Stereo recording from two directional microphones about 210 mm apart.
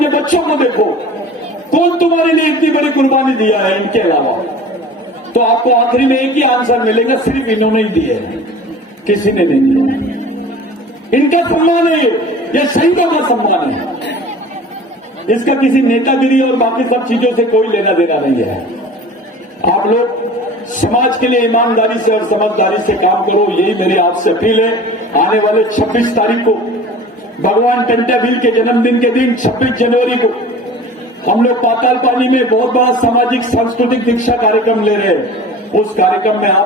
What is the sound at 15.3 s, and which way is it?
Speech, 40° left (ahead or behind).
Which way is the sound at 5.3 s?
40° left (ahead or behind).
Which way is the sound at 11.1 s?
40° left (ahead or behind).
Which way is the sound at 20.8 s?
40° left (ahead or behind).